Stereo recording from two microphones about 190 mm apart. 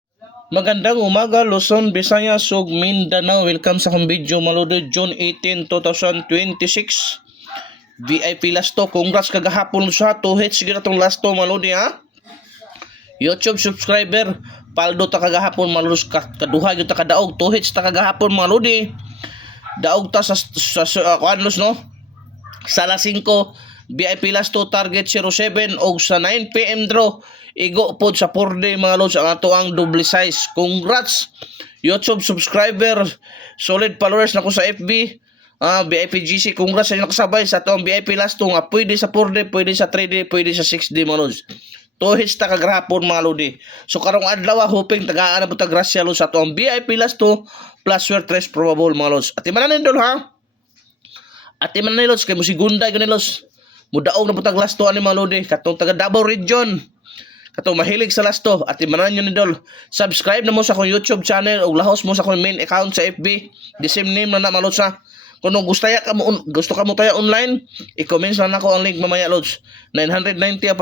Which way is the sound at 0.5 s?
20° right (ahead or behind).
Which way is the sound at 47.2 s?
30° right (ahead or behind).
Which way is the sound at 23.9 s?
25° right (ahead or behind).